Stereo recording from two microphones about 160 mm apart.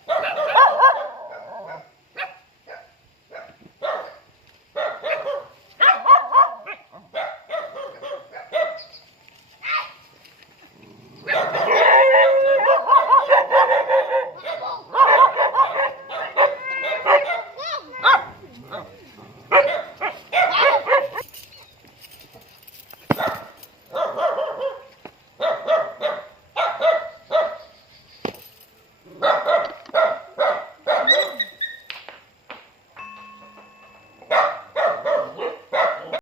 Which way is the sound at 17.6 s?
55° right (ahead or behind).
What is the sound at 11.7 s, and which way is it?
Howl, 60° right (ahead or behind).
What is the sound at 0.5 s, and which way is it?
Dog, 20° right (ahead or behind).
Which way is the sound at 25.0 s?
20° right (ahead or behind).